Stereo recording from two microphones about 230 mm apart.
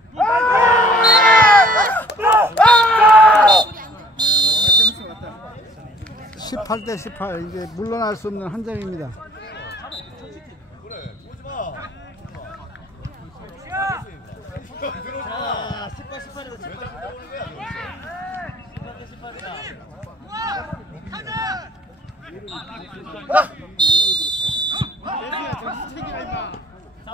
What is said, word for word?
십팔 대 십팔, 이제 물러날 수 없는 한 점입니다. 자, 십팔 십팔이다. 십팔 대 십팔이다. 가자!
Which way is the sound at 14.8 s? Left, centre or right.
Left.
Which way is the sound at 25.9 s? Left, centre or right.
Left.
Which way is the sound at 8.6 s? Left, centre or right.
Centre.